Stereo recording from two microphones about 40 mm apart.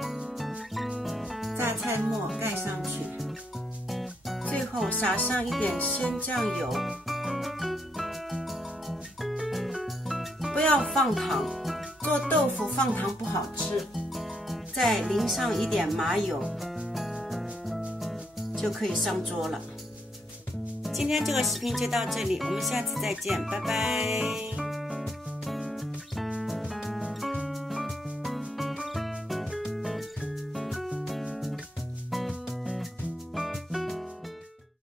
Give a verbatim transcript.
榨菜末盖上去，最后撒上一点鲜酱油，不要放糖，做豆腐放糖不好吃。再淋上一点麻油，就可以上桌了。今天这个视频就到这里，我们下次再见，拜拜。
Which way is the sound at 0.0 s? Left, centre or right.
Centre.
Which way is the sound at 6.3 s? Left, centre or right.
Centre.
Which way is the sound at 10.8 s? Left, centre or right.
Centre.